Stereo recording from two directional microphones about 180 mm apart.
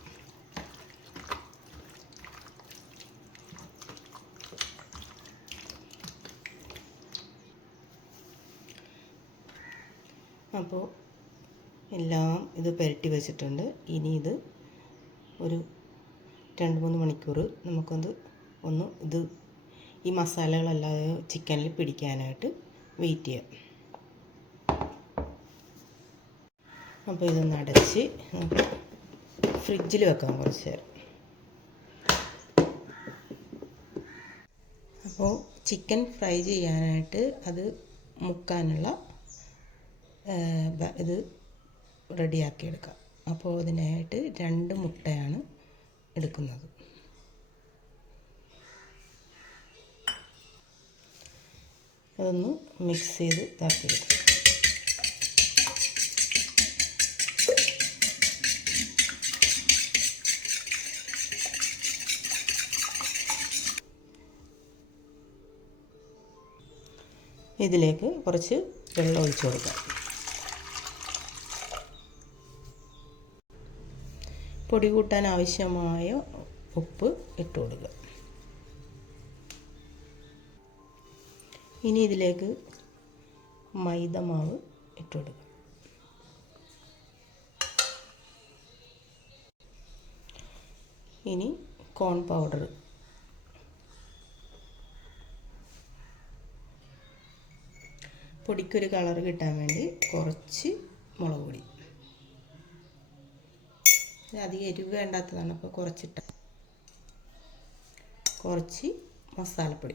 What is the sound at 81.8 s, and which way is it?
A woman's voice, 40° left (ahead or behind).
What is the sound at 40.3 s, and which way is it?
Speech, 45° left (ahead or behind).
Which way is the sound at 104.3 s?
50° left (ahead or behind).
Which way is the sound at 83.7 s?
35° left (ahead or behind).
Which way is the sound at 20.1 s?
45° left (ahead or behind).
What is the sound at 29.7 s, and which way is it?
Speech, 40° left (ahead or behind).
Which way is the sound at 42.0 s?
40° left (ahead or behind).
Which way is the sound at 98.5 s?
55° left (ahead or behind).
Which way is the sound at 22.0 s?
45° left (ahead or behind).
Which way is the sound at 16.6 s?
40° left (ahead or behind).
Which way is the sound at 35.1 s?
40° left (ahead or behind).